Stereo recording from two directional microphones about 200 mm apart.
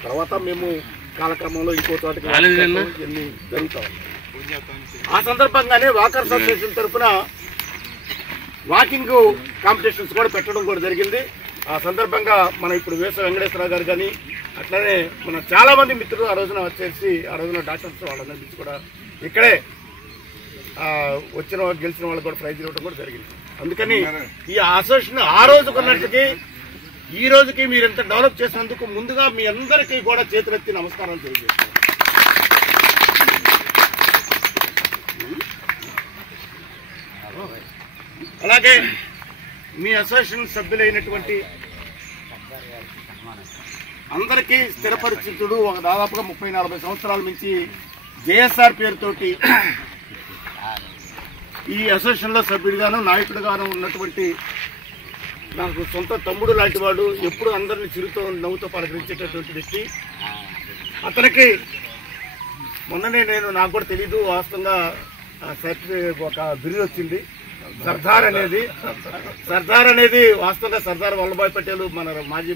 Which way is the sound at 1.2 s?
5° left (ahead or behind).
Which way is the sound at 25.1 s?
25° right (ahead or behind).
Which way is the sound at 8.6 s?
5° left (ahead or behind).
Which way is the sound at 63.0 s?
30° left (ahead or behind).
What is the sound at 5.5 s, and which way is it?
Speech, centre (ahead or behind).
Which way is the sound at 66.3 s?
15° left (ahead or behind).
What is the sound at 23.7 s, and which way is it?
Speech, 5° right (ahead or behind).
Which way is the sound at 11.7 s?
Centre (ahead or behind).